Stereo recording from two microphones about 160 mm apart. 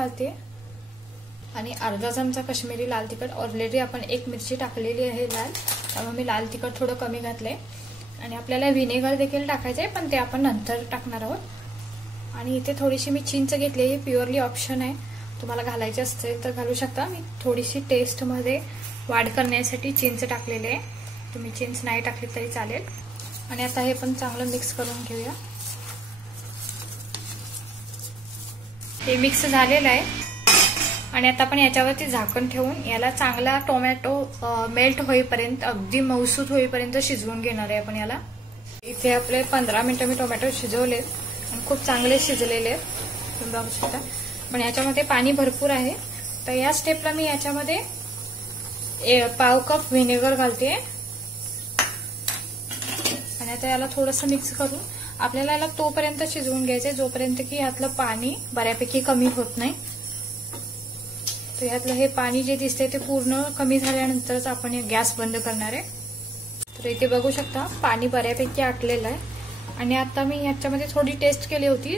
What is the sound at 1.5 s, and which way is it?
A woman's voice, centre (ahead or behind).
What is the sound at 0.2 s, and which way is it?
A woman's voice, 5° left (ahead or behind).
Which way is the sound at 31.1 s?
10° left (ahead or behind).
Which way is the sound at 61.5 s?
Centre (ahead or behind).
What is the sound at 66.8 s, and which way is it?
Speech, centre (ahead or behind).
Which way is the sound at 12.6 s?
Centre (ahead or behind).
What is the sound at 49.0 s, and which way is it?
A woman's voice, 10° left (ahead or behind).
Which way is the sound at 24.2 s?
5° left (ahead or behind).